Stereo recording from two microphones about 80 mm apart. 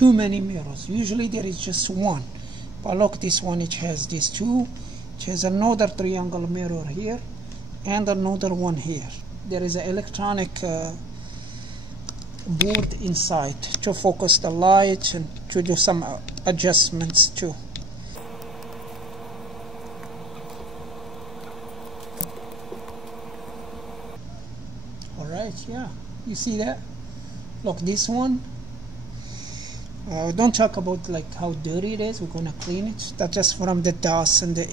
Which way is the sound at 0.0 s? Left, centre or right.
Right.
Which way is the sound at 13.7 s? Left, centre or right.
Right.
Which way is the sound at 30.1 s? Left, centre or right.
Right.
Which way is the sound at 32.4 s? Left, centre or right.
Right.